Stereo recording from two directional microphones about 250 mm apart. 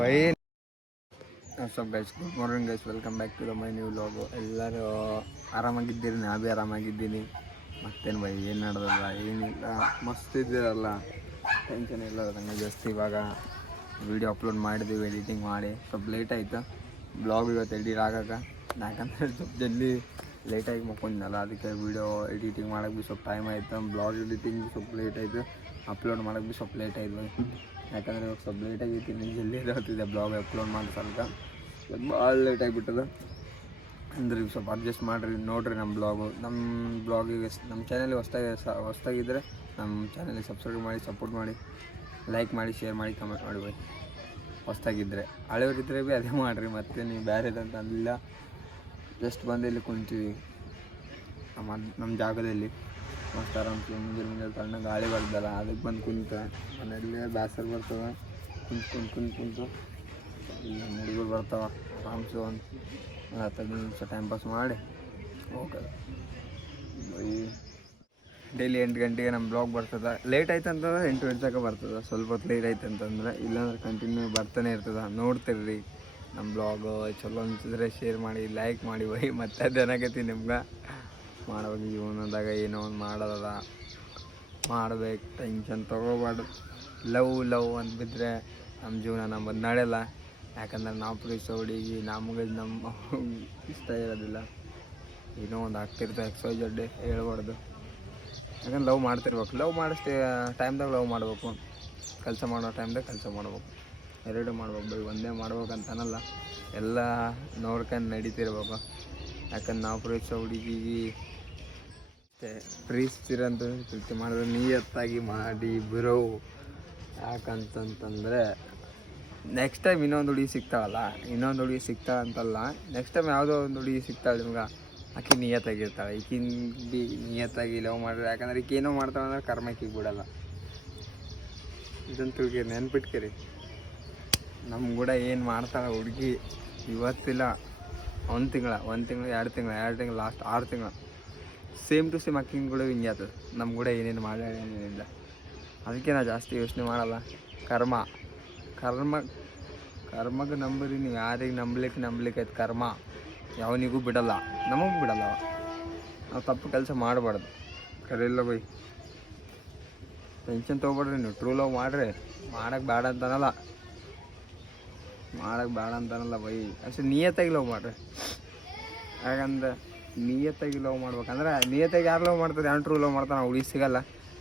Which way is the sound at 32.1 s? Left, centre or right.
Centre.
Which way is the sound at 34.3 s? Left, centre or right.
Centre.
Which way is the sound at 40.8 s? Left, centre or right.
Centre.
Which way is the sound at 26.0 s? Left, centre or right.
Centre.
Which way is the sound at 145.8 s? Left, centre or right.
Centre.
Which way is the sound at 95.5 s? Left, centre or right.
Centre.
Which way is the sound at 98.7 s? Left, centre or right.
Centre.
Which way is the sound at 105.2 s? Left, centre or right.
Centre.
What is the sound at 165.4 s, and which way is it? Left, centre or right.
Speech, centre.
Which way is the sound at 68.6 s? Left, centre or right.
Centre.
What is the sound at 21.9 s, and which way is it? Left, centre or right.
Speech, centre.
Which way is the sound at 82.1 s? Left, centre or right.
Centre.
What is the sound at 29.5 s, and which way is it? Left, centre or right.
Speech, centre.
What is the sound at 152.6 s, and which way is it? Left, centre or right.
Speech, centre.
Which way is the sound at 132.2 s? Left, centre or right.
Centre.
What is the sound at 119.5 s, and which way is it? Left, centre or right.
Speech, centre.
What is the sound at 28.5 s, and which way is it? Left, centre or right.
Speech, left.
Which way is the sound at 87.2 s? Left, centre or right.
Centre.